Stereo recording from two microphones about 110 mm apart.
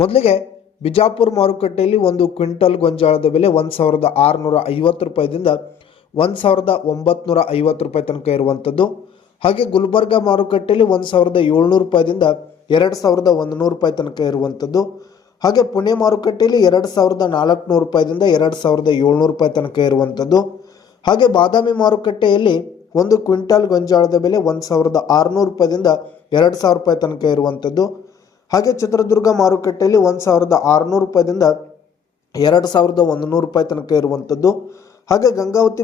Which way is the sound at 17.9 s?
40° left (ahead or behind).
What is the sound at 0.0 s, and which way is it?
A man's voice, 60° left (ahead or behind).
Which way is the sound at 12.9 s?
30° left (ahead or behind).